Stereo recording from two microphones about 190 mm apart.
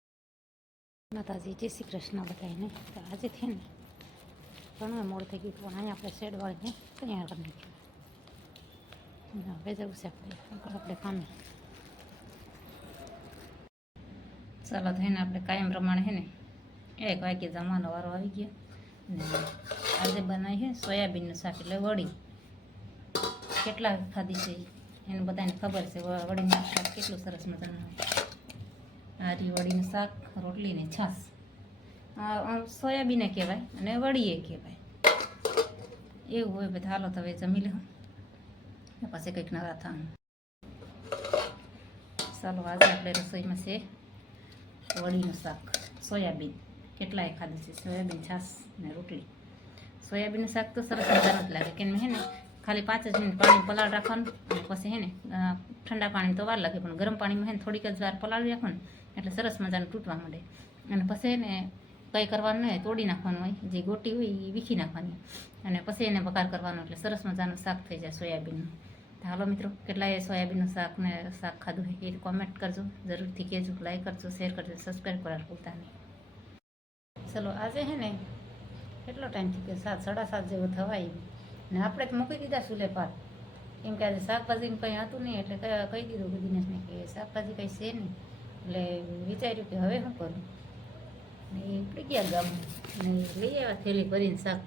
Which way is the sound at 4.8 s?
5° right (ahead or behind).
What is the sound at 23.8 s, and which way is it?
Speech, 5° right (ahead or behind).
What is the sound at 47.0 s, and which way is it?
Speech, 15° right (ahead or behind).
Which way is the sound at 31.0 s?
30° right (ahead or behind).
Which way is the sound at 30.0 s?
15° right (ahead or behind).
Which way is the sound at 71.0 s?
10° right (ahead or behind).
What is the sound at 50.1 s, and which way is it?
A woman's voice, 10° right (ahead or behind).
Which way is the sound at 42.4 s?
5° right (ahead or behind).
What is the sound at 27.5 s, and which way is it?
Speech, 55° right (ahead or behind).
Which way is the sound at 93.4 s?
70° right (ahead or behind).